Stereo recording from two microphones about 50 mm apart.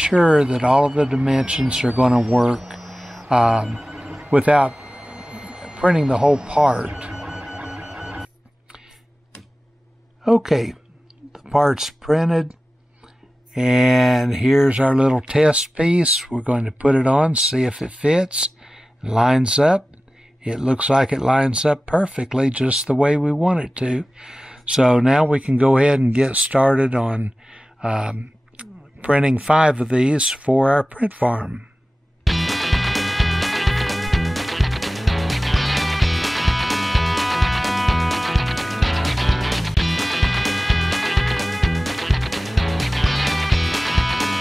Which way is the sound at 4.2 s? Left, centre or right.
Right.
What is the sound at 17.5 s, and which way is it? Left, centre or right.
Speech, centre.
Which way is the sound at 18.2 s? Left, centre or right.
Centre.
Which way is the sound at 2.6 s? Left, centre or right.
Right.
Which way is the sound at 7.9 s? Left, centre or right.
Centre.